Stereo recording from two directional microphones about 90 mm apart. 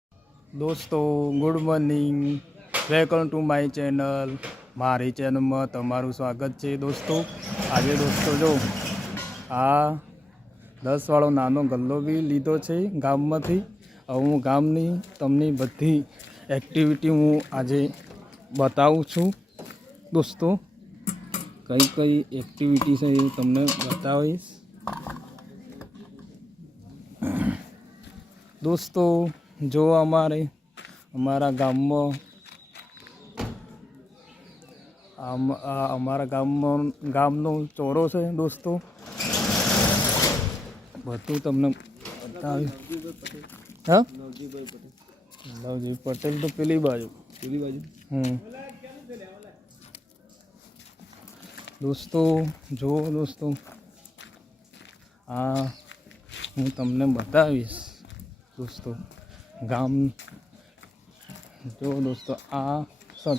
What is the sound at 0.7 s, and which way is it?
Speech, centre (ahead or behind).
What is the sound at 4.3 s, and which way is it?
Speech, 15° right (ahead or behind).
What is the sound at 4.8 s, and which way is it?
Speech, 5° left (ahead or behind).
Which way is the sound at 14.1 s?
5° right (ahead or behind).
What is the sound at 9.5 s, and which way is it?
A man's voice, 20° right (ahead or behind).